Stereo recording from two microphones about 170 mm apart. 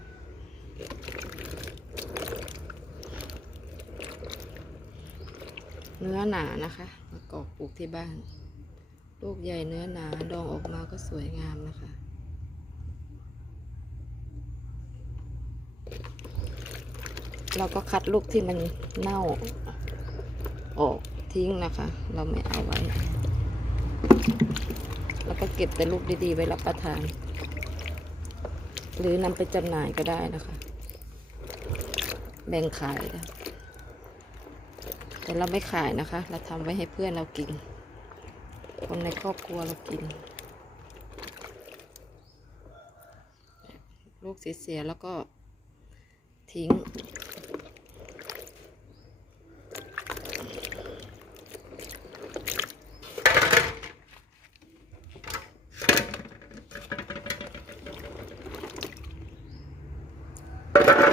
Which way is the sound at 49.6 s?
15° right (ahead or behind).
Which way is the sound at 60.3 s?
15° left (ahead or behind).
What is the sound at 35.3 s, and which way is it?
Speech, centre (ahead or behind).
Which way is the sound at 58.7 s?
10° left (ahead or behind).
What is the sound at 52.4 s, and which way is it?
Boat, 15° right (ahead or behind).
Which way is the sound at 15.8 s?
10° right (ahead or behind).